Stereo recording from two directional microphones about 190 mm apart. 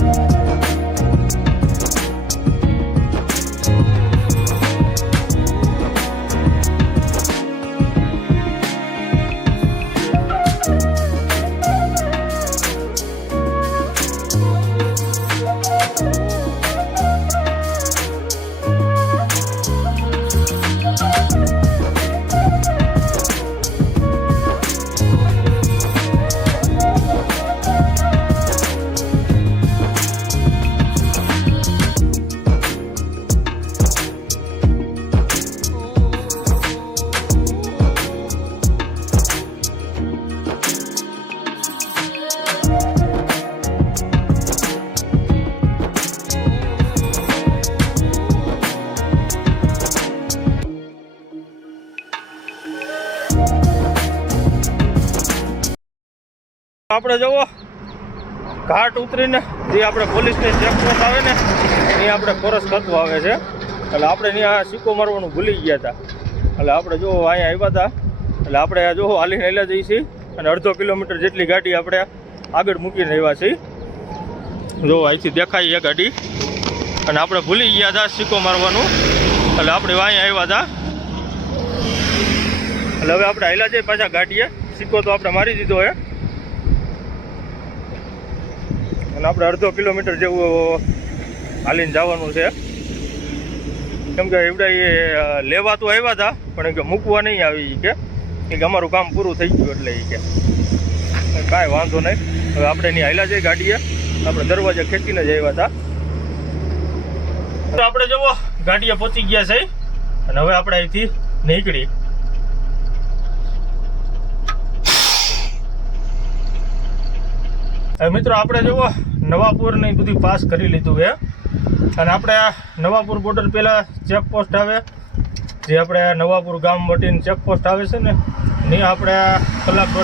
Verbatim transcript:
આપણે જવો ઘાટ ઉતરીને જે આપણે પોલીસની ચેકપોસ્ટ આવે ને એ આપણે ફોરસ ખાતું આવે છે એટલે આપણે ત્યાં સિક્કો મારવાનું ભૂલી ગયા હતા એટલે આપણે જો અહીંયા આવ્યા હતા એટલે આપણે જો હાલીને હાલ્યા જઈએ છીએ અને અડધો કિલોમીટર જેટલી ગાડી આપણે આગળ મૂકીને આવ્યા છીએ જો અહીંથી દેખાય એ ગાડી અને આપણે ભૂલી ગયા હતા સિક્કો મારવાનું એટલે આપણે અહીંયા આવ્યા હતા એટલે હવે આપણે હાલ્યા જઈએ પાછા ગાડીએ સિક્કો તો આપણે મારી દીધો હે અને આપણે અડધો કિલોમીટર જેવું હાલીને જવાનું છે કેમ કે એવડા એ લેવા તો આવ્યા હતા પણ કે મૂકવા નહીં આવી કે કે અમારું કામ પૂરું થઈ ગયું એટલે એ કે કાંઈ વાંધો નહીં હવે આપણે એની હાલ્યા જઈએ ગાડીએ આપણે દરવાજા ખેંચીને જ આવ્યા હતા તો આપણે જુઓ ગાડીએ પહોંચી ગયા છે અને હવે આપણે અહીંથી નીકળી મિત્રો આપણે જુઓ નવાપુર ને બધું પાસ કરી લીધું છે અને આપણે નવાપુર બોર્ડર પહેલાં ચેકપોસ્ટ આવે જે આપણે નવાપુર ગામ વટીને ચેકપોસ્ટ આવે છે ને ને આપણે કલાક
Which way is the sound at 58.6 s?
5° left (ahead or behind).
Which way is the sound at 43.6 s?
Centre (ahead or behind).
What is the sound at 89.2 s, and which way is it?
Speech, 15° left (ahead or behind).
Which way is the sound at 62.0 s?
15° left (ahead or behind).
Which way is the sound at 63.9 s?
10° left (ahead or behind).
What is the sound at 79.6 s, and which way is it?
Speech, 5° right (ahead or behind).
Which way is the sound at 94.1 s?
10° left (ahead or behind).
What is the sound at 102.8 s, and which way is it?
Speech, 10° left (ahead or behind).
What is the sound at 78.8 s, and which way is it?
Vehicle, 60° right (ahead or behind).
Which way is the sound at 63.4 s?
35° left (ahead or behind).